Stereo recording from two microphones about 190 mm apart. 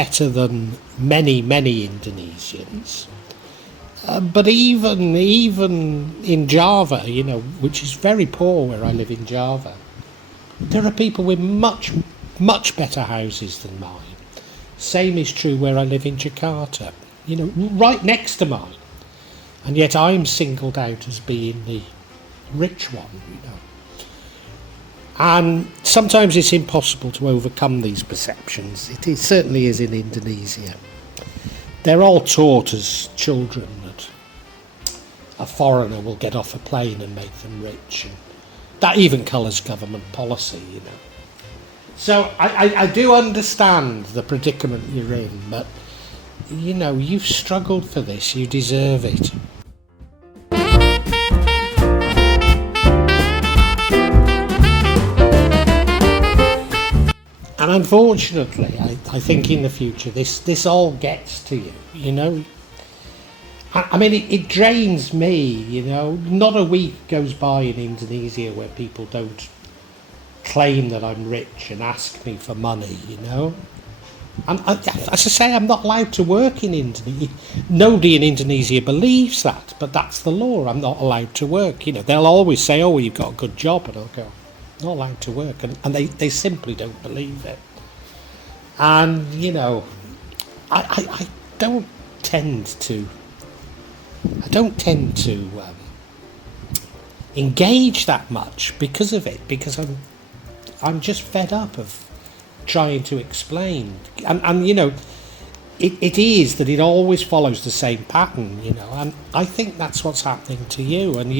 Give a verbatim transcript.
better than many, many Indonesians. Uh, but even even in Java, you know, which is very poor where I live in Java, there are people with much, much better houses than mine. Same is true where I live in Jakarta, you know, right next to mine. And yet I'm singled out as being the rich one, you know. And sometimes it's impossible to overcome these perceptions. It is, certainly is in Indonesia. They're all taught as children that a foreigner will get off a plane and make them rich. And that even colours government policy, you know. So I, I, I do understand the predicament you're in, but, you know, you've struggled for this, you deserve it. And unfortunately, I, I think in the future, this, this all gets to you, you know. I, I mean, it, it drains me, you know. Not a week goes by in Indonesia where people don't claim that I'm rich and ask me for money, you know. And I, as I say, I'm not allowed to work in Indonesia. Nobody in Indonesia believes that, but that's the law. I'm not allowed to work, you know. They'll always say, oh, you've got a good job, and I'll go, not allowed to work, and, and they, they simply don't believe it. And, you know, I, I, I don't tend to, I don't tend to um, engage that much because of it, because I'm, I'm just fed up of trying to explain. And, and you know, it, it is that it always follows the same pattern, you know, and I think that's what's happening to you, and you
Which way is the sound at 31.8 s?
40° right (ahead or behind).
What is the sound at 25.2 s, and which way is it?
A man's voice, 30° right (ahead or behind).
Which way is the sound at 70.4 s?
40° right (ahead or behind).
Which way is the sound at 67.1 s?
35° right (ahead or behind).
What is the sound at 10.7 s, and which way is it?
Speech, 30° right (ahead or behind).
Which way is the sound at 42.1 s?
35° right (ahead or behind).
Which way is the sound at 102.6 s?
30° right (ahead or behind).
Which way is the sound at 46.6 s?
30° right (ahead or behind).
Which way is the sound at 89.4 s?
35° right (ahead or behind).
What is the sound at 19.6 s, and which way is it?
Speech, 30° right (ahead or behind).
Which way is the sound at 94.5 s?
35° right (ahead or behind).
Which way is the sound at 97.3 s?
35° right (ahead or behind).